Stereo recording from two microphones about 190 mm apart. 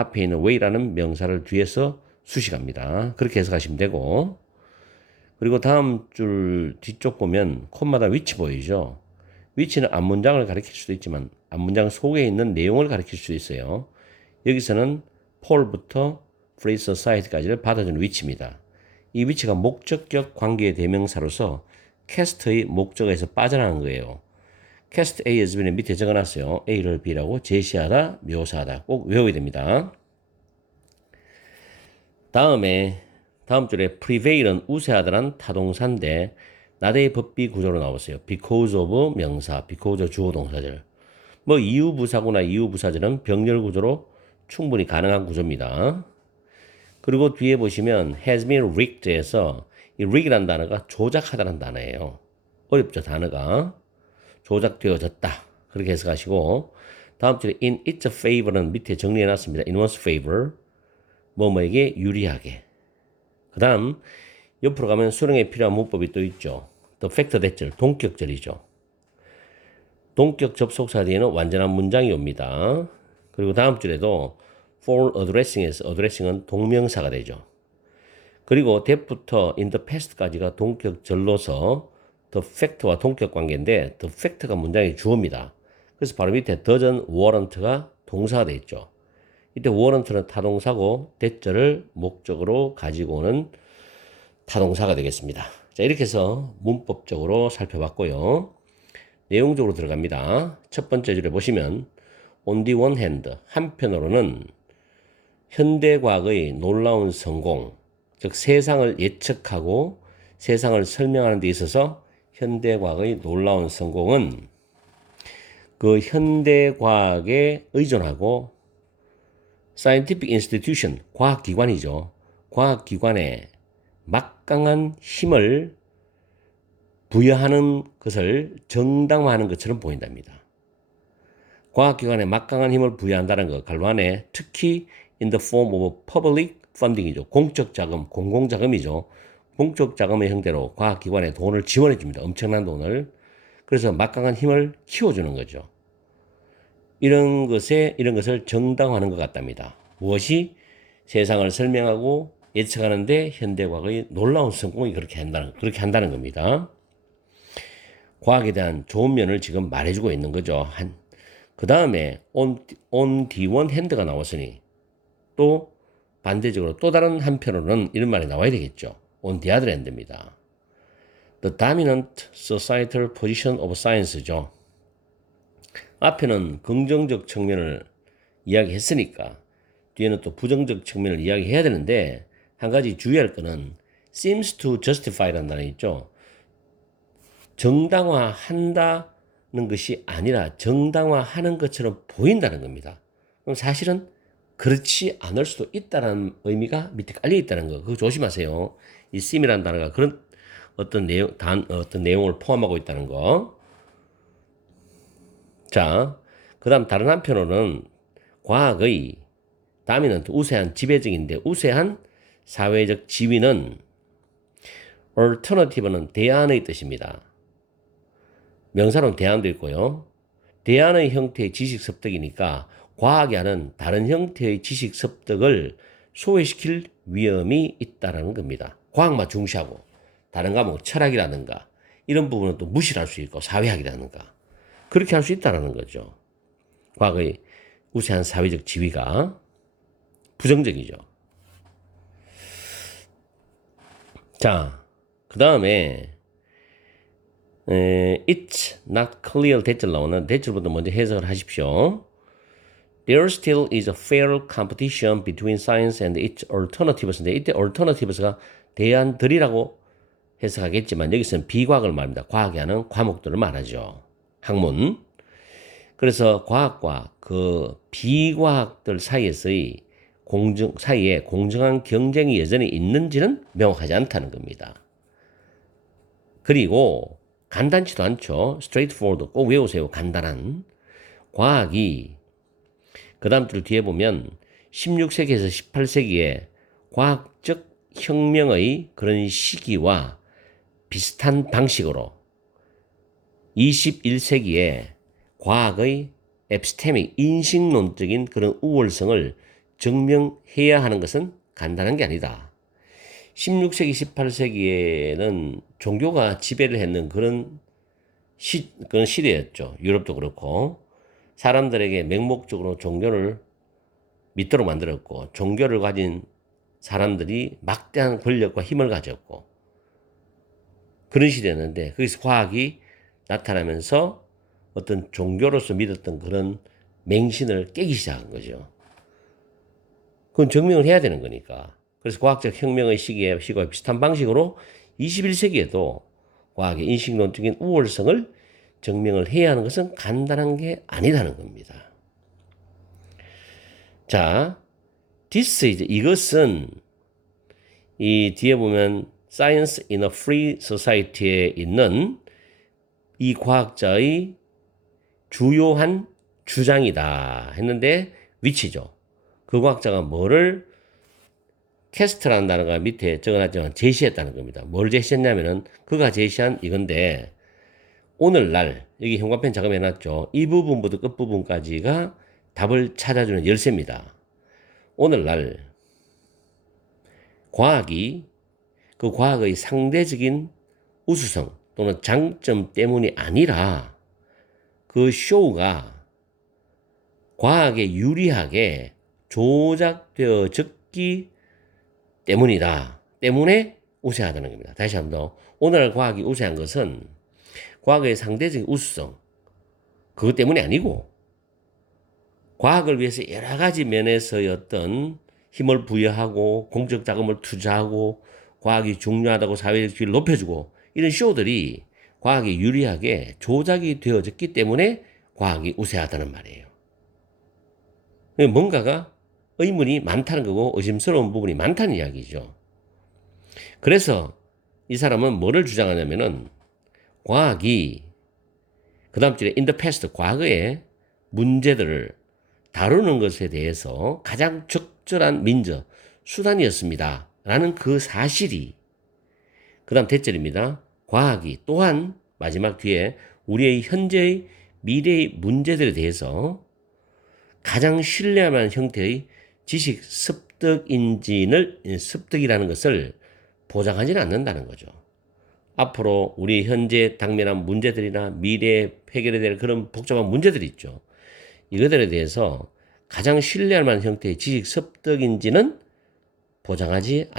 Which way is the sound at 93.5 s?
35° right (ahead or behind).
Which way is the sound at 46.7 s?
40° right (ahead or behind).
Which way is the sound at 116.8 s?
35° right (ahead or behind).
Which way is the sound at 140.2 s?
40° right (ahead or behind).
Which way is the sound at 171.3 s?
40° right (ahead or behind).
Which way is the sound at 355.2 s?
40° right (ahead or behind).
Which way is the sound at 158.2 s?
40° right (ahead or behind).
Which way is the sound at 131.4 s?
40° right (ahead or behind).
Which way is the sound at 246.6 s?
40° right (ahead or behind).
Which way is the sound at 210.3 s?
40° right (ahead or behind).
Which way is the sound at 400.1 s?
45° right (ahead or behind).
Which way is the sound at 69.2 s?
35° right (ahead or behind).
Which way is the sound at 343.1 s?
40° right (ahead or behind).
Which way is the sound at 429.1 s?
40° right (ahead or behind).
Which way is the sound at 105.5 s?
35° right (ahead or behind).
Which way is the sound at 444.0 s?
45° right (ahead or behind).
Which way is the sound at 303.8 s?
40° right (ahead or behind).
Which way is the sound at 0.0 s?
40° right (ahead or behind).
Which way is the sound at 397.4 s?
45° right (ahead or behind).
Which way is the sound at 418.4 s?
40° right (ahead or behind).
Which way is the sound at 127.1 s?
35° right (ahead or behind).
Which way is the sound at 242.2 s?
50° right (ahead or behind).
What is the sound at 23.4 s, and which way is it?
Speech, 45° right (ahead or behind).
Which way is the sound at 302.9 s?
40° right (ahead or behind).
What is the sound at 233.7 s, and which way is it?
Speech, 45° right (ahead or behind).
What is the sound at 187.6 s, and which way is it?
Speech, 40° right (ahead or behind).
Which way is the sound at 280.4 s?
40° right (ahead or behind).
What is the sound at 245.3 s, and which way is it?
Speech, 35° right (ahead or behind).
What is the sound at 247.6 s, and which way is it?
Speech, 40° right (ahead or behind).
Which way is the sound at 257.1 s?
35° right (ahead or behind).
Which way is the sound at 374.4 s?
45° right (ahead or behind).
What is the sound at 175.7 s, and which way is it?
Speech, 40° right (ahead or behind).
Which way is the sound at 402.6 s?
45° right (ahead or behind).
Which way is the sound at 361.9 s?
40° right (ahead or behind).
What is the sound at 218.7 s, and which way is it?
Speech, 40° right (ahead or behind).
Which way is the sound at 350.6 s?
40° right (ahead or behind).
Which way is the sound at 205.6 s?
40° right (ahead or behind).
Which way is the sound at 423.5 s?
40° right (ahead or behind).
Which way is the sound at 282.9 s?
40° right (ahead or behind).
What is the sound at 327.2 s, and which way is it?
Speech, 40° right (ahead or behind).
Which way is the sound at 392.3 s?
45° right (ahead or behind).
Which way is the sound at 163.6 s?
40° right (ahead or behind).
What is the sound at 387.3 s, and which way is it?
Speech, 45° right (ahead or behind).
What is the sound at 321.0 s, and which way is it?
Speech, 45° right (ahead or behind).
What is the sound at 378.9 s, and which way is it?
Speech, 40° right (ahead or behind).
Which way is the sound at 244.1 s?
35° right (ahead or behind).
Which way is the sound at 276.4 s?
40° right (ahead or behind).